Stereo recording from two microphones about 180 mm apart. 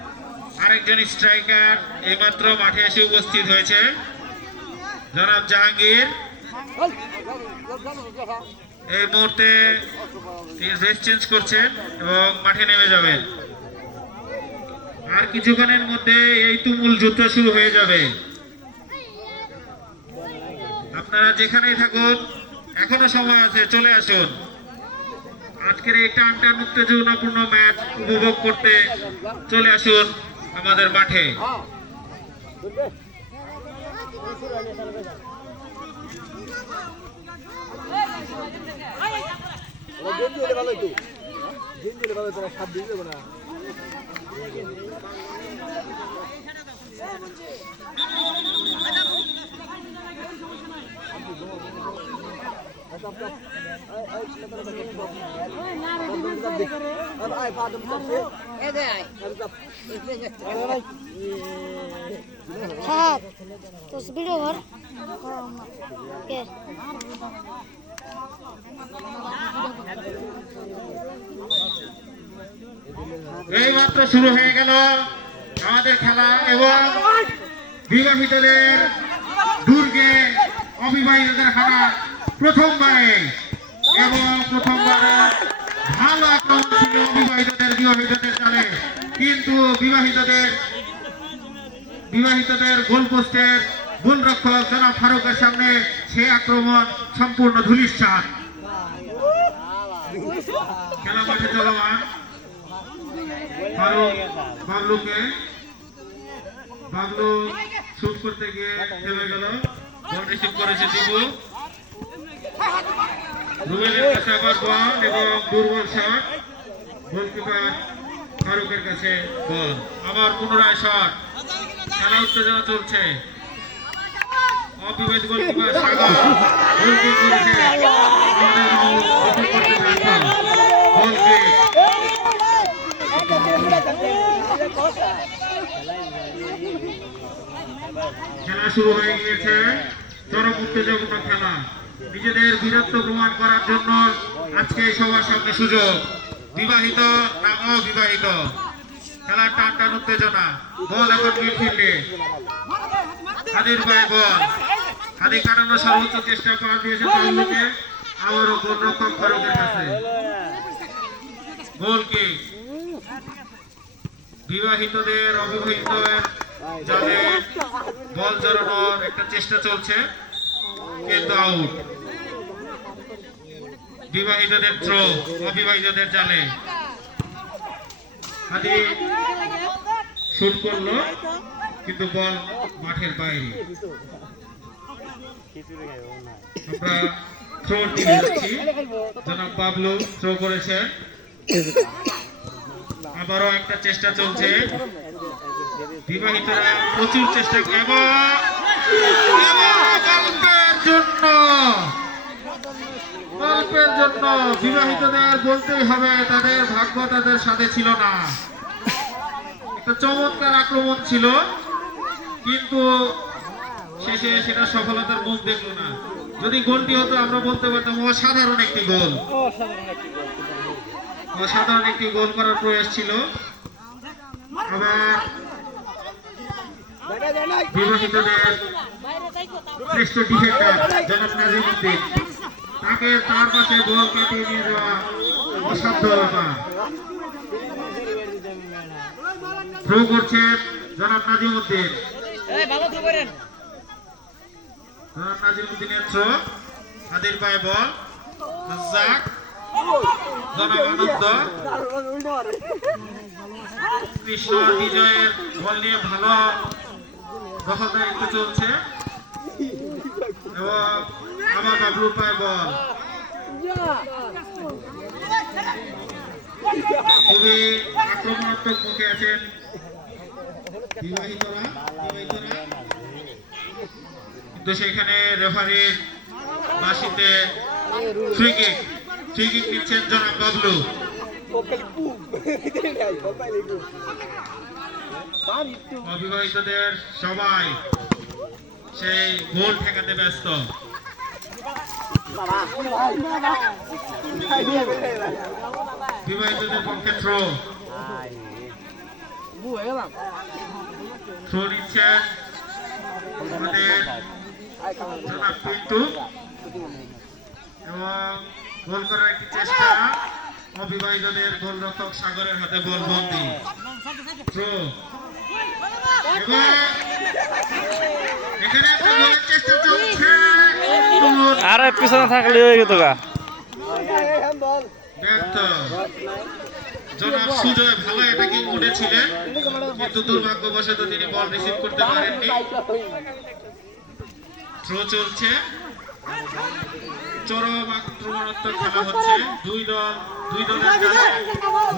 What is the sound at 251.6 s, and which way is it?
Speech, 5° left (ahead or behind).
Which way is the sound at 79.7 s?
55° right (ahead or behind).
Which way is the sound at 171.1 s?
50° right (ahead or behind).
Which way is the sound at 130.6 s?
35° left (ahead or behind).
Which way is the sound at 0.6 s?
60° right (ahead or behind).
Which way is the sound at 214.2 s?
35° right (ahead or behind).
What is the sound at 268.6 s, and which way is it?
Speech, 70° right (ahead or behind).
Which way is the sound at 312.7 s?
50° right (ahead or behind).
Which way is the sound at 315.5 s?
45° left (ahead or behind).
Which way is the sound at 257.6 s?
30° right (ahead or behind).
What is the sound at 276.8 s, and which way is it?
A man's voice, 85° right.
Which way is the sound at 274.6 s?
80° right.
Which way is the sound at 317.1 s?
45° left (ahead or behind).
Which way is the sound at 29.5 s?
75° right (ahead or behind).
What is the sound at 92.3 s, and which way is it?
A man's voice, 60° right (ahead or behind).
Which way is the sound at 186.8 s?
90° right.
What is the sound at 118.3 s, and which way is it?
A man's voice, 65° right (ahead or behind).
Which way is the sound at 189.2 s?
80° right.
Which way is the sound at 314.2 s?
70° right (ahead or behind).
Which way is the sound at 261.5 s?
90° right.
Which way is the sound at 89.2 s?
45° right (ahead or behind).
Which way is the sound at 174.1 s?
45° right (ahead or behind).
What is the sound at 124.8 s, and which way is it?
A man's voice, 35° right (ahead or behind).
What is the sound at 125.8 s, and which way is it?
Speech, 20° left (ahead or behind).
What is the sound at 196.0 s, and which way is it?
Speech, 50° right (ahead or behind).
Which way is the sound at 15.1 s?
65° right (ahead or behind).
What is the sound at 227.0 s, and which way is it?
Speech, 30° left (ahead or behind).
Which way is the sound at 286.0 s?
75° right (ahead or behind).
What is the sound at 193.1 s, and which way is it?
A man's voice, 60° right (ahead or behind).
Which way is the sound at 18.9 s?
45° left (ahead or behind).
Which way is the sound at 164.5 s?
35° right (ahead or behind).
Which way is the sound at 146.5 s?
50° right (ahead or behind).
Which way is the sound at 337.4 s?
45° right (ahead or behind).